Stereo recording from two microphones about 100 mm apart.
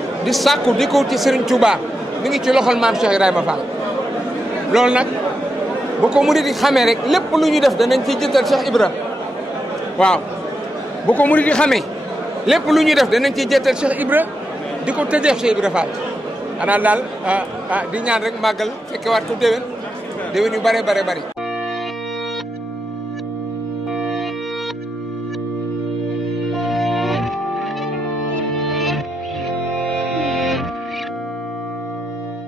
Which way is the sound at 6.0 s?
5° right (ahead or behind).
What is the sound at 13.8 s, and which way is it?
Speech, 20° right (ahead or behind).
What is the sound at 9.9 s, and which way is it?
A man's voice, 10° left (ahead or behind).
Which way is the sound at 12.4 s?
Centre (ahead or behind).